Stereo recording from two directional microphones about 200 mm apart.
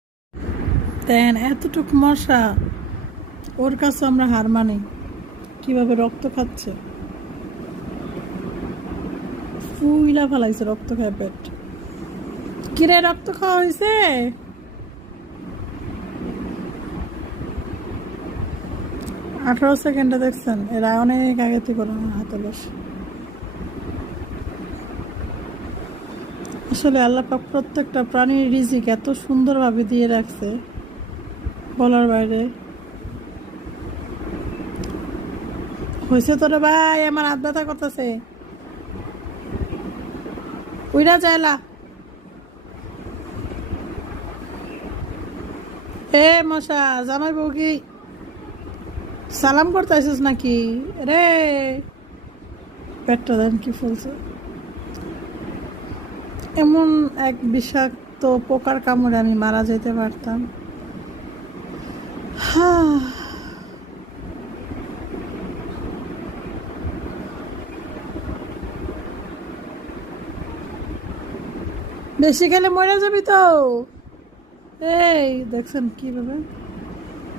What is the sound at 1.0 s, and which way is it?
Speech, 35° right (ahead or behind).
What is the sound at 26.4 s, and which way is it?
Speech, 20° right (ahead or behind).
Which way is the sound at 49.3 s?
20° right (ahead or behind).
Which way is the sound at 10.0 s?
25° right (ahead or behind).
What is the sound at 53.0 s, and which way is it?
A woman's voice, 25° right (ahead or behind).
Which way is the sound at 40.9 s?
15° right (ahead or behind).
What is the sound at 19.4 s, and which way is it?
A woman's voice, 10° right (ahead or behind).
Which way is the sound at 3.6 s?
35° right (ahead or behind).